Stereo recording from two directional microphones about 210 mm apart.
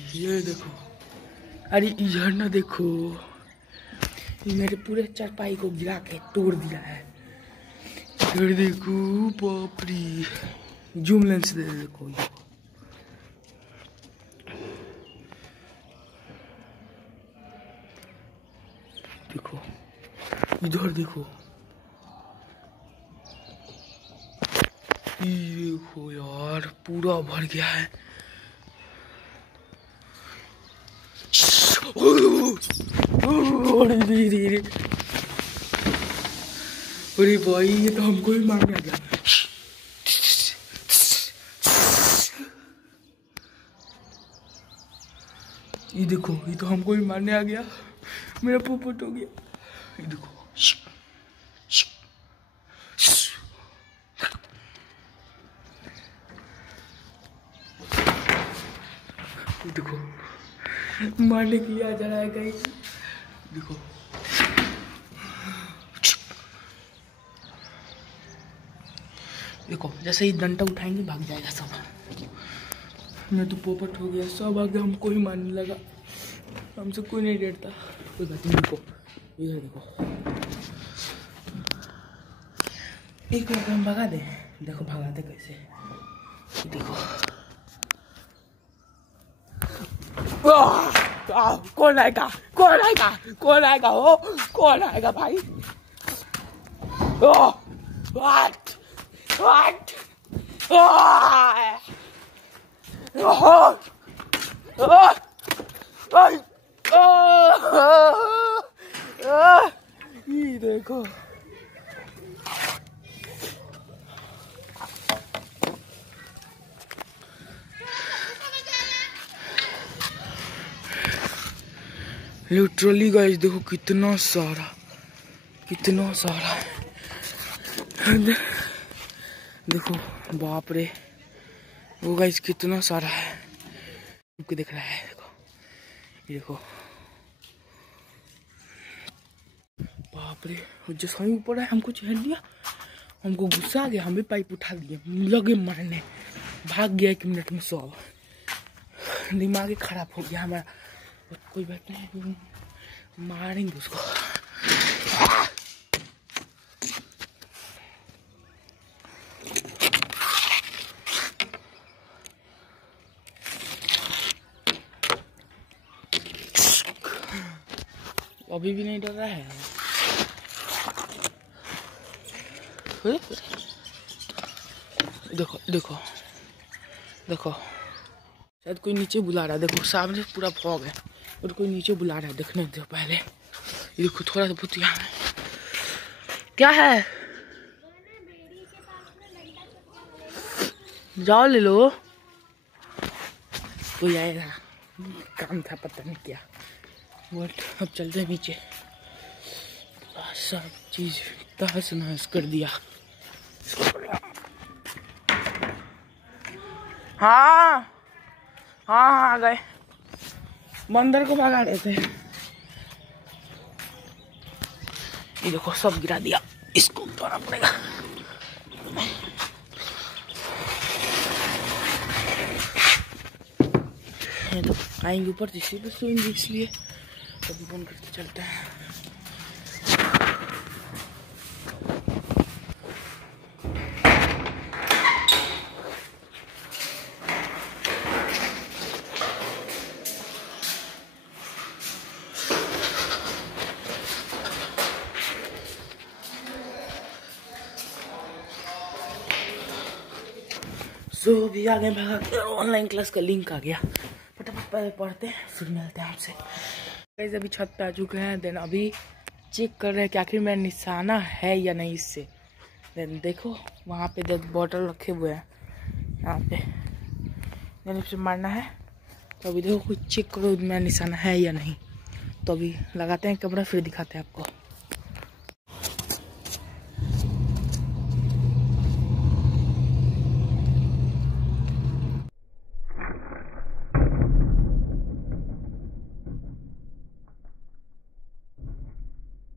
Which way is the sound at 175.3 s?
5° right (ahead or behind).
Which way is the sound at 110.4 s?
25° left (ahead or behind).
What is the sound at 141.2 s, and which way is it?
Speech, 10° right (ahead or behind).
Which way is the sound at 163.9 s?
25° right (ahead or behind).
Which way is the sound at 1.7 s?
20° right (ahead or behind).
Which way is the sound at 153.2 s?
20° right (ahead or behind).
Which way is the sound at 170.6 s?
10° right (ahead or behind).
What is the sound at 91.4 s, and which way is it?
Speech, 15° left (ahead or behind).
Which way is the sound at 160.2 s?
20° right (ahead or behind).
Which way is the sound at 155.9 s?
50° right (ahead or behind).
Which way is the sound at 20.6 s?
10° right (ahead or behind).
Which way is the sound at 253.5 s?
10° right (ahead or behind).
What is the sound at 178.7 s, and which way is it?
Speech, 25° right (ahead or behind).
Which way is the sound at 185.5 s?
10° right (ahead or behind).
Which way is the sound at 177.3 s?
10° right (ahead or behind).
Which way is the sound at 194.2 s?
20° right (ahead or behind).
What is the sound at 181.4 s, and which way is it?
Speech, 35° right (ahead or behind).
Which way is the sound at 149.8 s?
15° right (ahead or behind).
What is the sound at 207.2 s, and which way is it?
Speech, 20° right (ahead or behind).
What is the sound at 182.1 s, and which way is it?
Speech, 20° right (ahead or behind).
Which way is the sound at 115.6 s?
45° left (ahead or behind).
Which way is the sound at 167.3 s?
5° right (ahead or behind).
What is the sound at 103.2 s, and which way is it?
Speech, 15° left (ahead or behind).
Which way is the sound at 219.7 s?
15° right (ahead or behind).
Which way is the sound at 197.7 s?
25° right (ahead or behind).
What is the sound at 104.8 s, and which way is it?
Speech, centre (ahead or behind).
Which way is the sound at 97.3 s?
30° left (ahead or behind).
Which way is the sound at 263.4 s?
20° right (ahead or behind).